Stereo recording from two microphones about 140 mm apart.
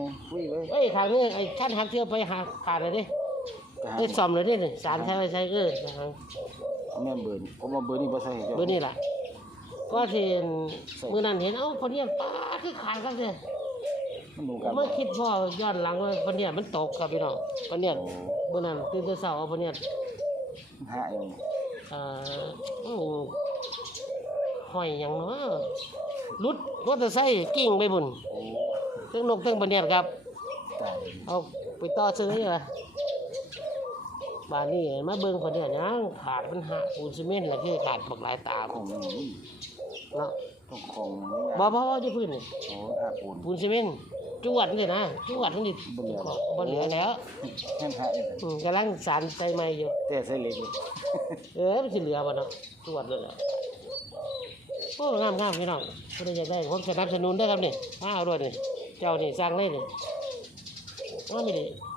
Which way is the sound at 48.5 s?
35° left (ahead or behind).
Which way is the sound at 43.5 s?
40° left (ahead or behind).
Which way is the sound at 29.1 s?
35° left (ahead or behind).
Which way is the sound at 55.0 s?
40° left (ahead or behind).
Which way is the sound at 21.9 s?
35° left (ahead or behind).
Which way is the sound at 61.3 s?
40° left (ahead or behind).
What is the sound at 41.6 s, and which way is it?
A man's voice, 30° left (ahead or behind).